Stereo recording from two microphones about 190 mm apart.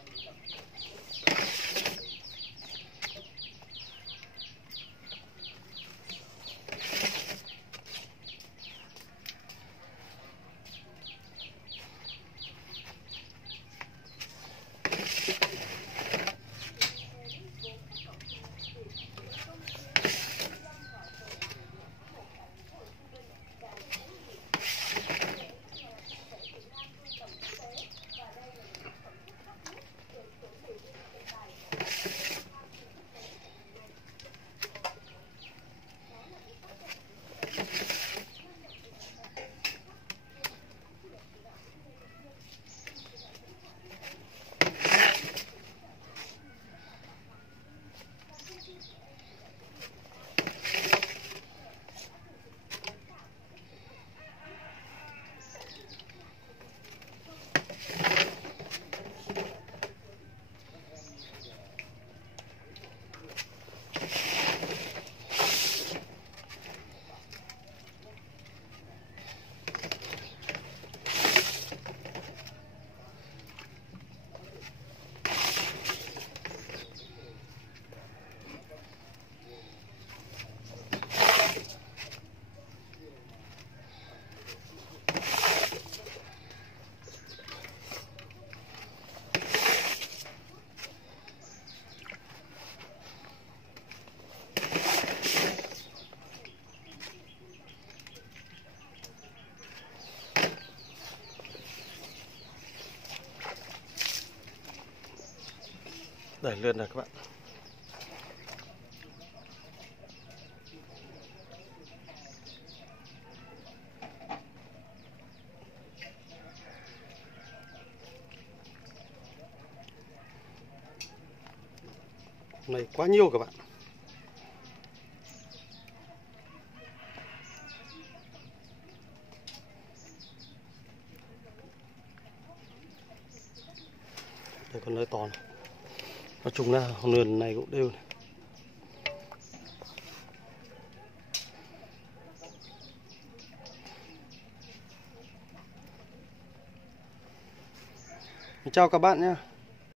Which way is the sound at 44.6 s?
50° right (ahead or behind).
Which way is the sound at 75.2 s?
35° right (ahead or behind).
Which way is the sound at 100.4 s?
50° right (ahead or behind).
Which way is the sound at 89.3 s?
45° right (ahead or behind).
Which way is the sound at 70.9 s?
30° right (ahead or behind).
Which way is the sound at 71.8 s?
40° right (ahead or behind).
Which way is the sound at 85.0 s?
45° right (ahead or behind).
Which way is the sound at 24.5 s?
45° right (ahead or behind).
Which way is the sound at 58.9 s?
35° right (ahead or behind).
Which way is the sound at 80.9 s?
40° right (ahead or behind).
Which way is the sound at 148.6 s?
Centre (ahead or behind).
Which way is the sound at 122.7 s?
Centre (ahead or behind).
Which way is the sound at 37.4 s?
50° right (ahead or behind).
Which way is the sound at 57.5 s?
50° right (ahead or behind).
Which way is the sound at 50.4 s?
50° right (ahead or behind).